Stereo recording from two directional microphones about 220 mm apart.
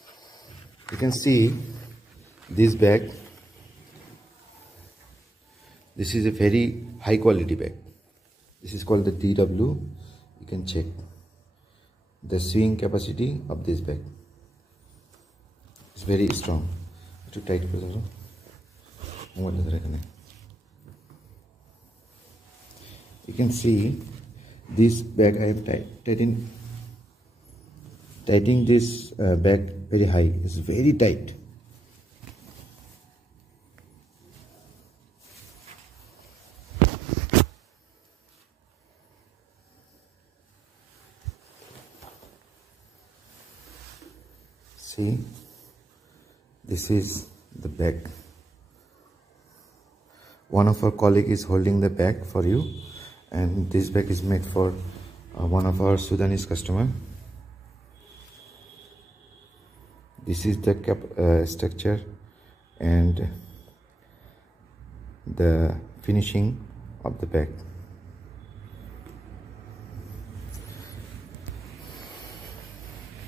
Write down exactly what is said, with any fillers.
You can see this bag. This is a very high quality bag. This is called the D W. You can check the swing capacity of this bag. It's very strong. Too tight. You can see this bag. I have tightened tightening this uh, bag very high. It's very tight. See, this is the bag. One of our colleague is holding the bag for you, and this bag is made for uh, one of our Sudanese customer. This is the cap uh, structure and the finishing of the bag.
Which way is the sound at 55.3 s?
15° left (ahead or behind).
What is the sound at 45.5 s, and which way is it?
Writing, centre (ahead or behind).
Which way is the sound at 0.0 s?
20° left (ahead or behind).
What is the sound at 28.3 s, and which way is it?
A man's voice, 25° left (ahead or behind).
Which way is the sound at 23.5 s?
30° left (ahead or behind).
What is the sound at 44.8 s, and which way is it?
Writing, 15° left (ahead or behind).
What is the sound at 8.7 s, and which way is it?
A man's voice, 15° left (ahead or behind).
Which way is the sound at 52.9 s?
15° left (ahead or behind).